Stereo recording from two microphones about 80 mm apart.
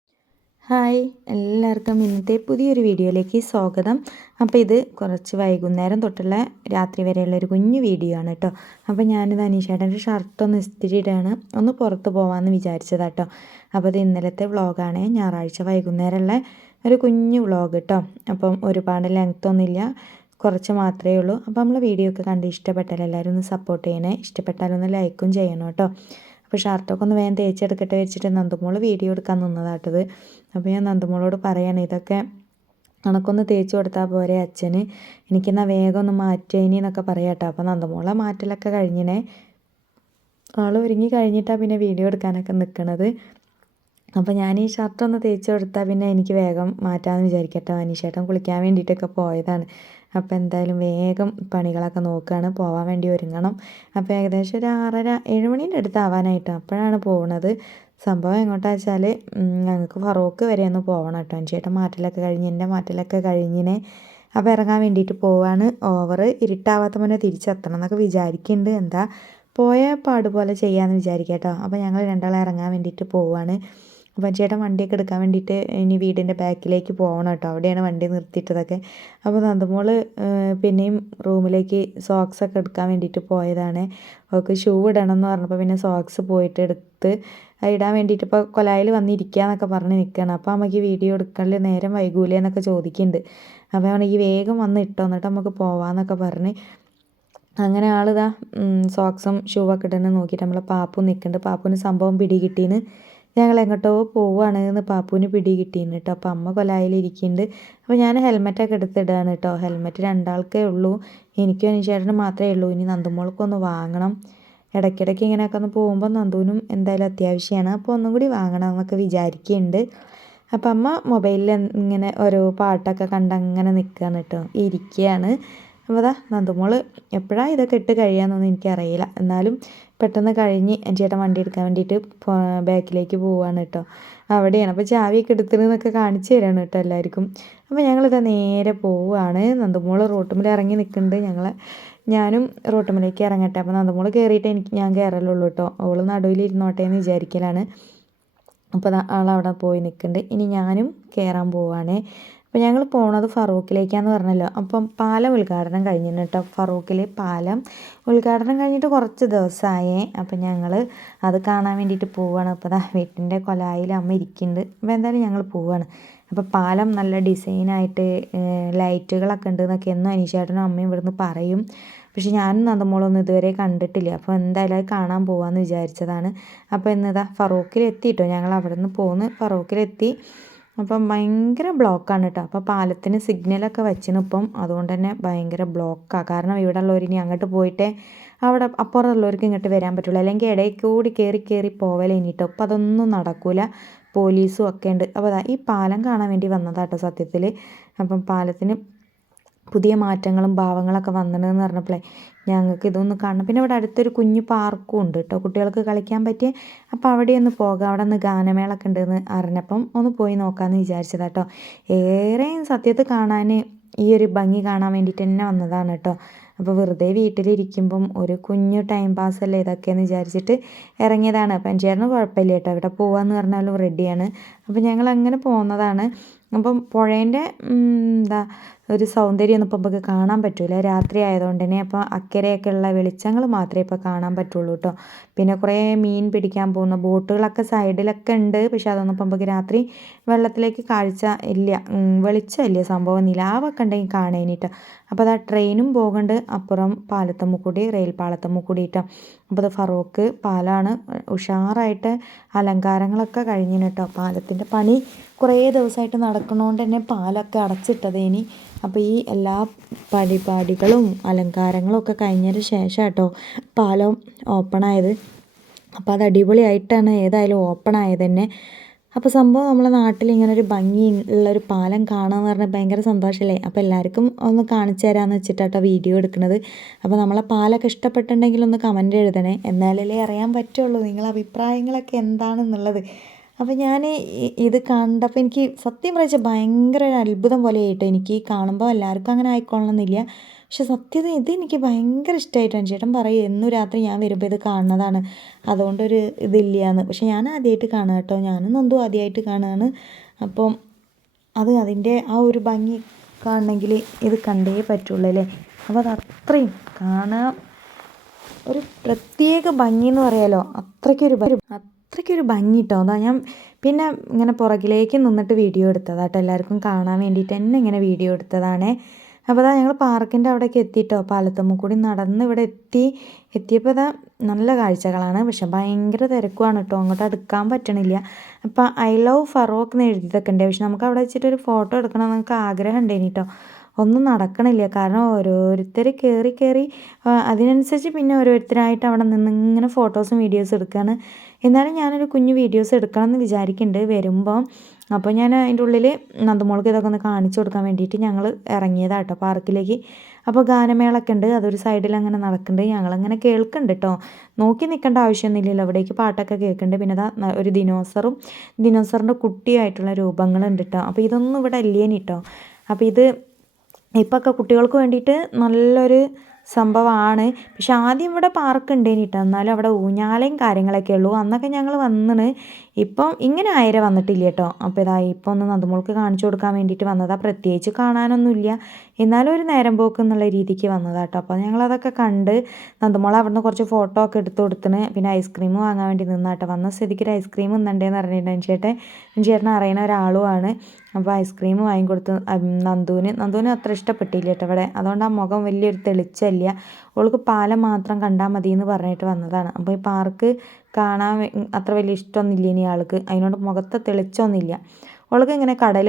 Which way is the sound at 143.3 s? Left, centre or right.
Right.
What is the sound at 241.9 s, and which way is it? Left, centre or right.
Speech, right.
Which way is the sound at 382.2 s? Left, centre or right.
Right.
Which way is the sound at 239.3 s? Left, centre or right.
Right.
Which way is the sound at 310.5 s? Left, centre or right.
Right.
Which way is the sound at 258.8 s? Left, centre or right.
Right.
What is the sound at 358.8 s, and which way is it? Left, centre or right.
Speech, right.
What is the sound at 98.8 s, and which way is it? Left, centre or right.
Speech, right.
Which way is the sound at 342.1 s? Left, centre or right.
Right.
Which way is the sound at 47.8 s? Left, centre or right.
Right.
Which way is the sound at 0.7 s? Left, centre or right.
Right.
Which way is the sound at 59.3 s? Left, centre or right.
Right.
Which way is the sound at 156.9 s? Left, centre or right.
Right.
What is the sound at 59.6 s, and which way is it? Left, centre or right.
A woman's voice, right.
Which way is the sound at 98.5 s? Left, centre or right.
Right.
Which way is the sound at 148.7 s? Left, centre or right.
Right.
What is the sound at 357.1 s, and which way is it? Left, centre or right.
A woman's voice, right.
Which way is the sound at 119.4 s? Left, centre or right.
Right.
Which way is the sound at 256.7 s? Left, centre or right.
Right.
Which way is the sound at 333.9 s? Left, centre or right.
Right.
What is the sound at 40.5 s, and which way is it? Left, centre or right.
A woman's voice, right.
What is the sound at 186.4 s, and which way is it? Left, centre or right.
Speech, right.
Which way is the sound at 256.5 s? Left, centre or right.
Right.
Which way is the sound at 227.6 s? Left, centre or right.
Right.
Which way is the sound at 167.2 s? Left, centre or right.
Right.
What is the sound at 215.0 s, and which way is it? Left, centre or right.
A woman's voice, right.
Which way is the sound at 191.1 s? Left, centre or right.
Right.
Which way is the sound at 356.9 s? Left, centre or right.
Right.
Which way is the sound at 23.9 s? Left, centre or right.
Right.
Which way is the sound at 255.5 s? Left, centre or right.
Right.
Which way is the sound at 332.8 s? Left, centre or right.
Right.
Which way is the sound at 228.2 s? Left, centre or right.
Right.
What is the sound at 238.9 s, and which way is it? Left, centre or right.
Speech, right.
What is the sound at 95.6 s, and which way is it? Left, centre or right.
A woman's voice, right.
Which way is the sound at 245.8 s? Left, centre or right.
Right.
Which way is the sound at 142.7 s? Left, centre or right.
Right.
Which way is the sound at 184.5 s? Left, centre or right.
Right.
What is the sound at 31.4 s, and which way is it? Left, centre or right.
A woman's voice, right.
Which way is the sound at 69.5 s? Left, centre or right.
Right.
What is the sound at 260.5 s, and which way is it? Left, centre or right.
A woman's voice, right.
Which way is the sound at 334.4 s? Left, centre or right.
Right.